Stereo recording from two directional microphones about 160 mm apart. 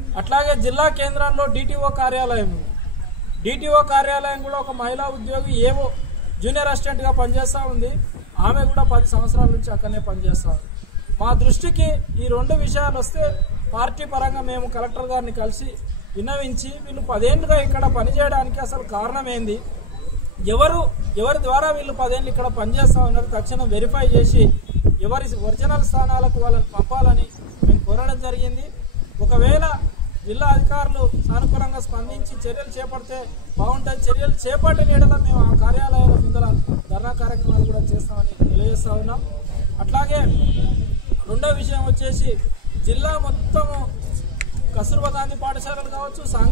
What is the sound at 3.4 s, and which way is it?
A man's voice, 40° right (ahead or behind).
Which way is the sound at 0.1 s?
40° right (ahead or behind).